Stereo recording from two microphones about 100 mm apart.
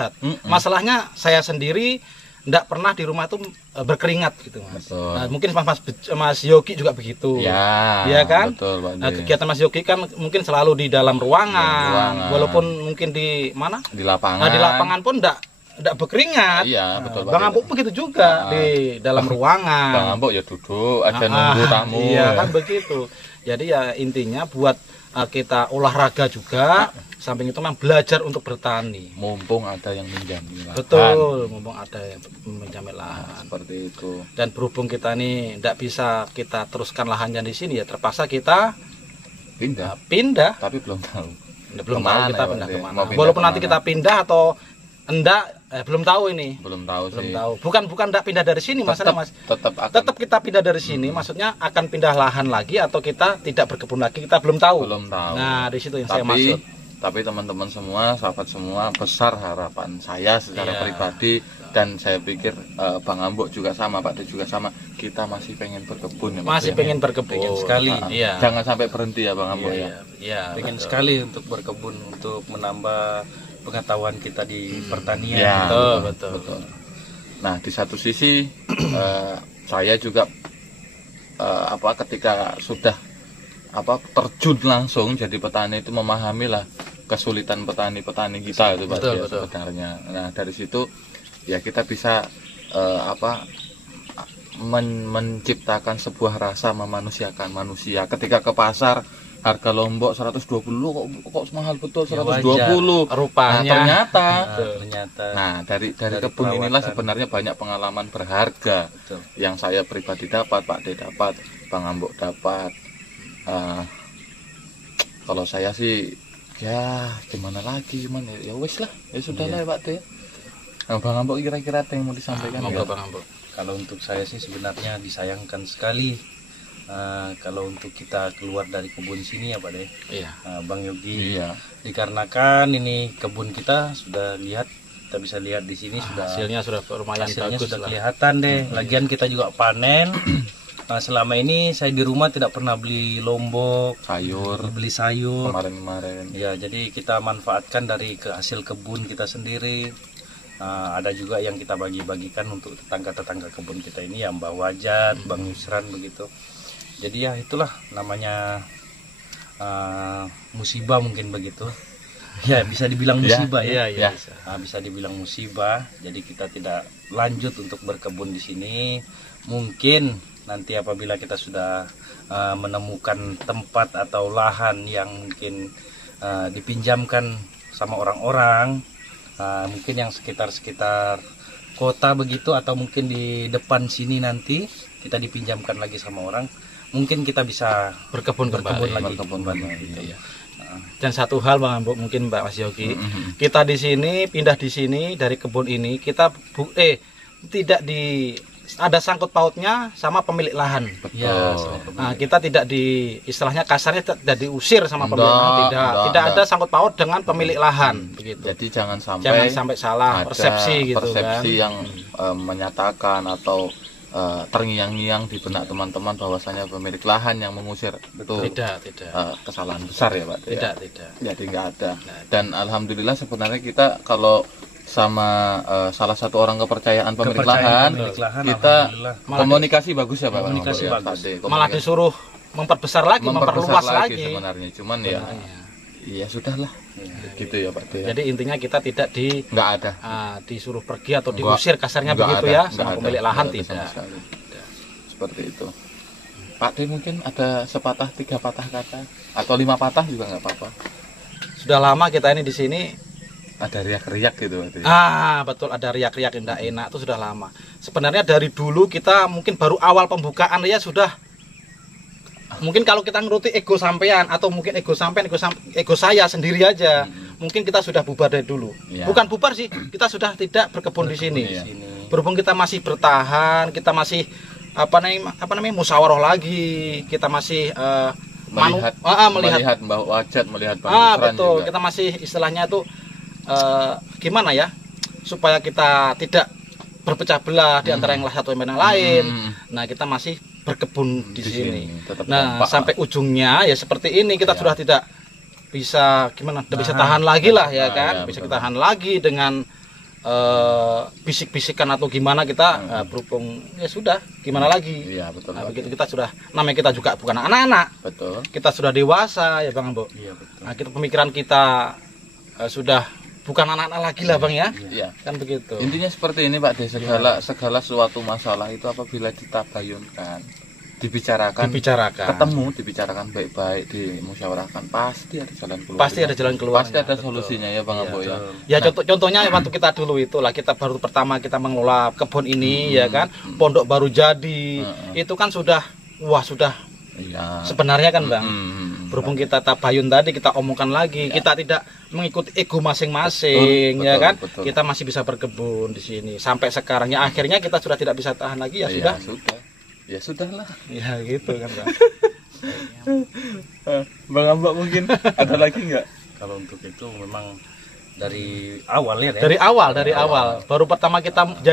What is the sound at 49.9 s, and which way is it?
A man's voice, centre (ahead or behind).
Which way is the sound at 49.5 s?
25° left (ahead or behind).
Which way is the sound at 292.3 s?
5° right (ahead or behind).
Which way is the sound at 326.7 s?
30° left (ahead or behind).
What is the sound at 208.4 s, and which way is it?
Speech, 35° left (ahead or behind).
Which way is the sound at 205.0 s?
40° left (ahead or behind).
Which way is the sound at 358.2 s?
40° right (ahead or behind).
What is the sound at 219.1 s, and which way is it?
Speech, 30° left (ahead or behind).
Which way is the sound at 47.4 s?
Centre (ahead or behind).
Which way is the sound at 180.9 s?
40° right (ahead or behind).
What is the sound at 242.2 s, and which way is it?
Speech, 35° left (ahead or behind).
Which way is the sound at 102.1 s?
35° right (ahead or behind).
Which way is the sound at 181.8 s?
40° right (ahead or behind).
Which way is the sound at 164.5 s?
45° right (ahead or behind).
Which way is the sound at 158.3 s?
45° right (ahead or behind).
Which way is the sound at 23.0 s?
Centre (ahead or behind).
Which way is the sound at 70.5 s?
40° right (ahead or behind).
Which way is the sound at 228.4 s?
30° left (ahead or behind).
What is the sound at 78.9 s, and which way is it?
Speech, 30° left (ahead or behind).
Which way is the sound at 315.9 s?
35° left (ahead or behind).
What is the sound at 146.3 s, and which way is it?
Speech, 40° right (ahead or behind).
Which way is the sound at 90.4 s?
30° left (ahead or behind).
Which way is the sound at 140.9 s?
40° right (ahead or behind).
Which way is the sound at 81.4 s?
30° left (ahead or behind).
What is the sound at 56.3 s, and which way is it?
Speech, 30° left (ahead or behind).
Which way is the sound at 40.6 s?
25° left (ahead or behind).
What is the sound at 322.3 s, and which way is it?
Speech, 30° left (ahead or behind).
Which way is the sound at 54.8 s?
30° left (ahead or behind).